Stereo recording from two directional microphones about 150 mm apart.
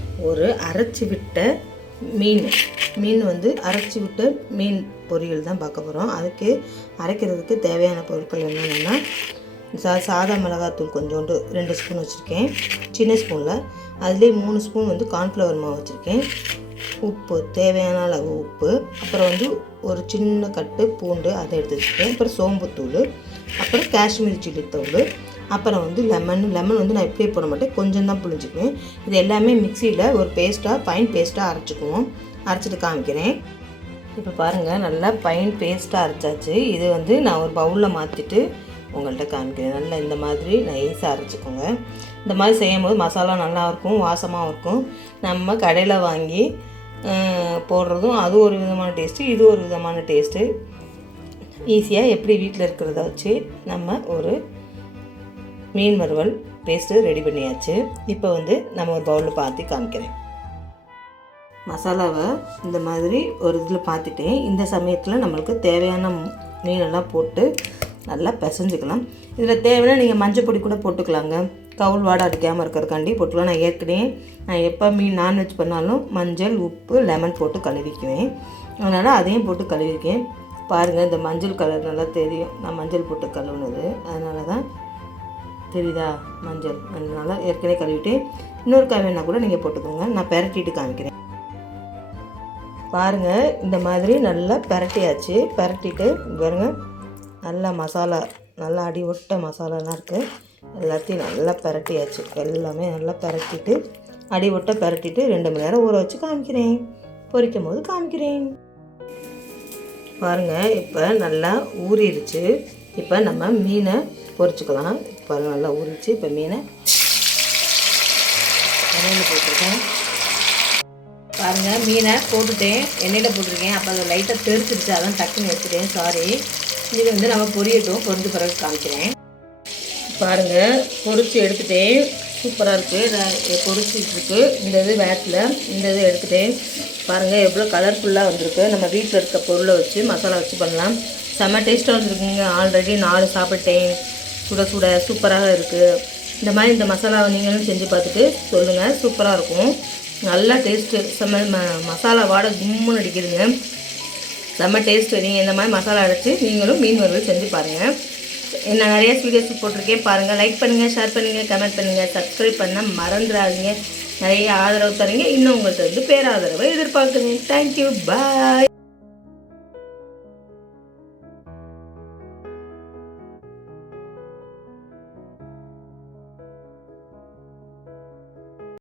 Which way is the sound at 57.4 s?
10° right (ahead or behind).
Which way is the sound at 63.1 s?
15° right (ahead or behind).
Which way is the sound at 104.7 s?
10° right (ahead or behind).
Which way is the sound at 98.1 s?
15° right (ahead or behind).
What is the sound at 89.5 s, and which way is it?
A woman's voice, 10° right (ahead or behind).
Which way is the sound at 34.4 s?
5° right (ahead or behind).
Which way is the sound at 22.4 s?
5° right (ahead or behind).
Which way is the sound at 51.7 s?
10° right (ahead or behind).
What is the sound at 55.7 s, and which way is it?
Speech, 10° right (ahead or behind).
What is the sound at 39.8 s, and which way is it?
A woman's voice, 10° right (ahead or behind).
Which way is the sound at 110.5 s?
Centre (ahead or behind).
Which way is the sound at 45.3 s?
10° right (ahead or behind).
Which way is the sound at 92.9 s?
15° right (ahead or behind).